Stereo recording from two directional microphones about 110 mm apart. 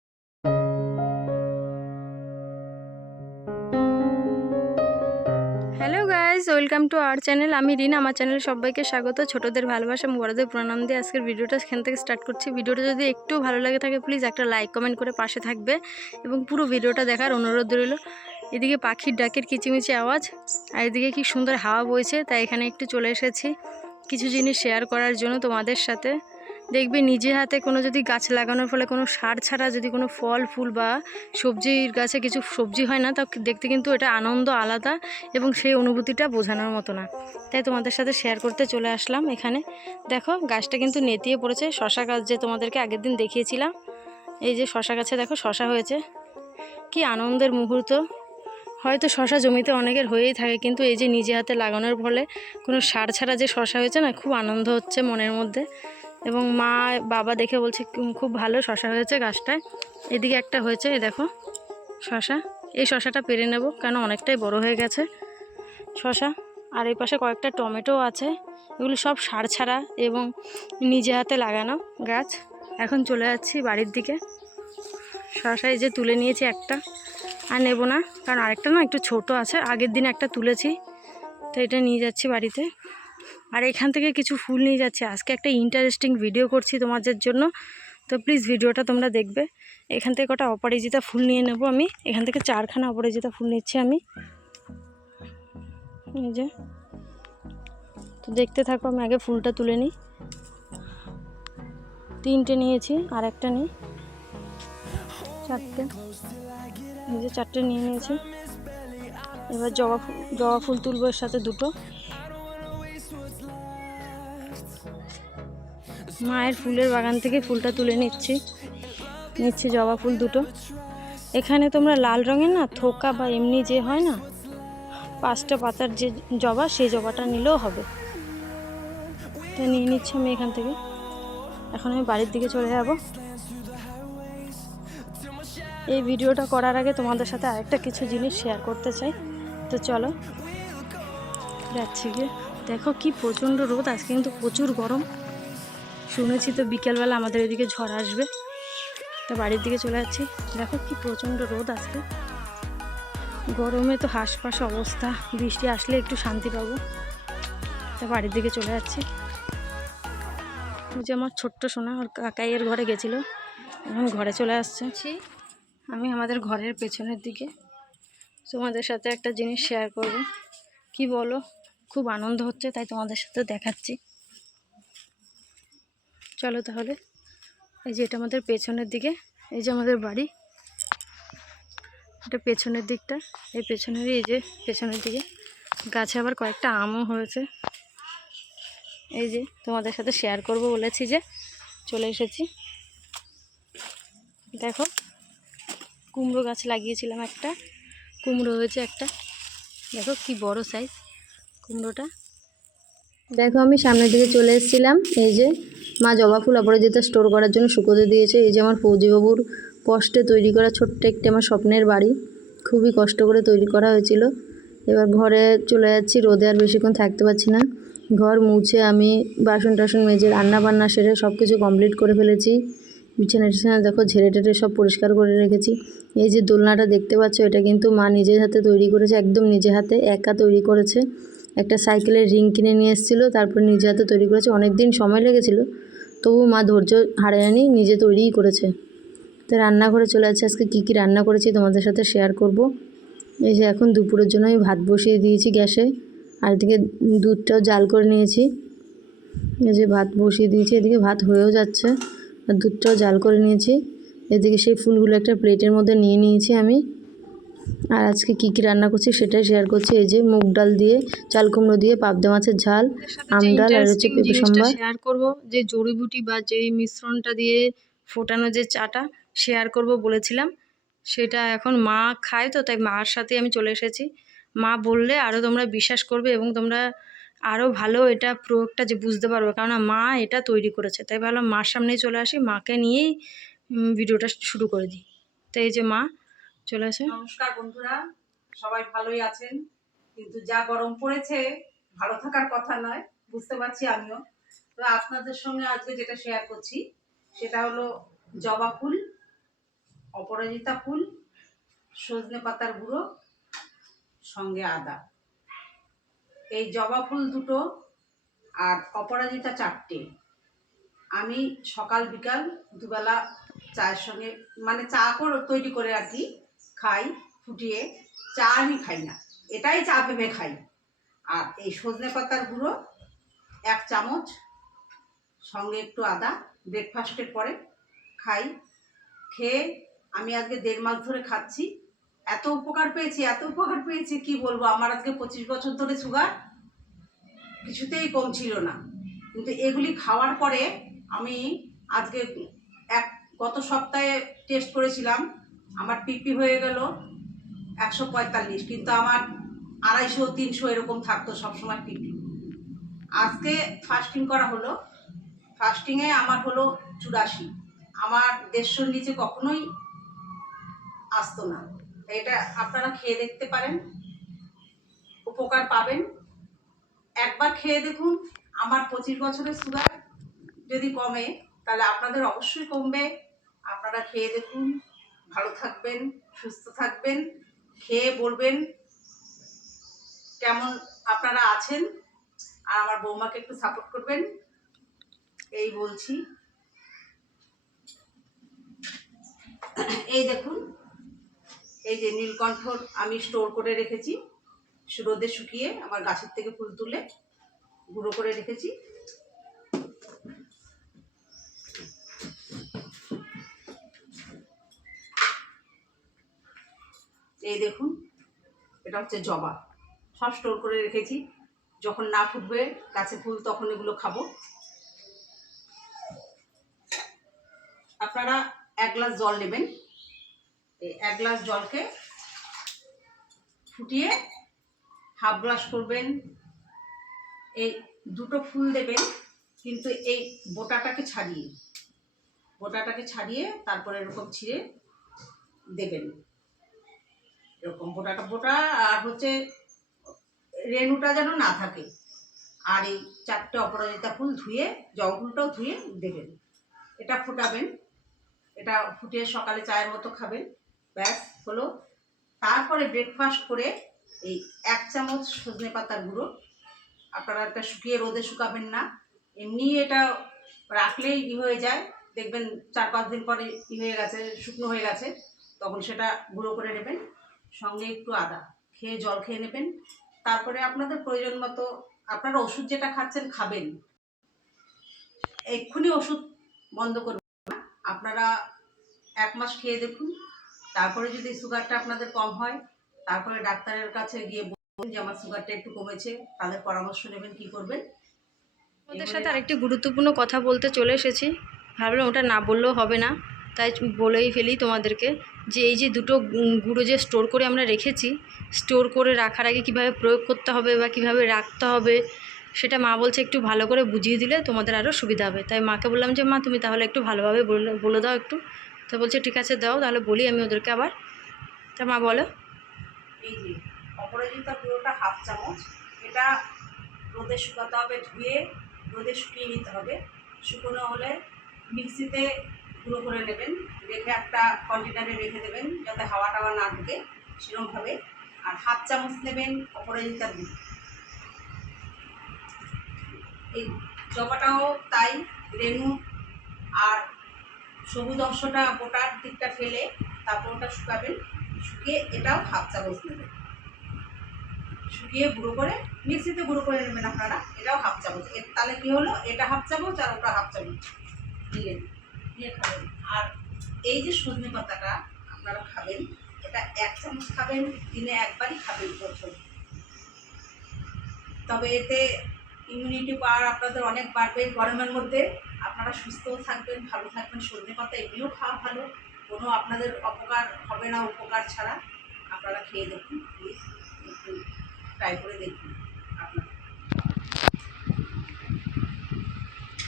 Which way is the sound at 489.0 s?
5° right (ahead or behind).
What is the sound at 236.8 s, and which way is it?
Speech, 35° right (ahead or behind).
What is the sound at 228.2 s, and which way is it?
Speech, 40° right (ahead or behind).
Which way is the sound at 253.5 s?
40° right (ahead or behind).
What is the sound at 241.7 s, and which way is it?
Speech, 40° right (ahead or behind).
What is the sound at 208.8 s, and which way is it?
Speech, 30° right (ahead or behind).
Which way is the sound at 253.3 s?
30° right (ahead or behind).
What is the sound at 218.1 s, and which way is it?
Speech, 20° right (ahead or behind).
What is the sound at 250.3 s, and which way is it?
Speech, 40° right (ahead or behind).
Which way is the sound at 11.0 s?
10° right (ahead or behind).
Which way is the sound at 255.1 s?
35° right (ahead or behind).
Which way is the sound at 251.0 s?
30° right (ahead or behind).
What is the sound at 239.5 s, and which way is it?
Speech, 30° right (ahead or behind).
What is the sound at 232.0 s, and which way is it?
Speech, 40° right (ahead or behind).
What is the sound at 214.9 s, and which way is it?
Speech, 20° right (ahead or behind).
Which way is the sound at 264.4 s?
Centre (ahead or behind).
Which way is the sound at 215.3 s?
35° right (ahead or behind).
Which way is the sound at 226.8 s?
40° right (ahead or behind).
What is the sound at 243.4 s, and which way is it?
Speech, 40° right (ahead or behind).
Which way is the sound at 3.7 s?
Centre (ahead or behind).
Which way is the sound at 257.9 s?
40° right (ahead or behind).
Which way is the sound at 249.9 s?
25° right (ahead or behind).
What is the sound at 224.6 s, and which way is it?
Speech, 25° right (ahead or behind).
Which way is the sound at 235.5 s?
35° right (ahead or behind).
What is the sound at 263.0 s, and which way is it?
Speech, centre (ahead or behind).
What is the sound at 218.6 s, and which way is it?
Speech, 35° right (ahead or behind).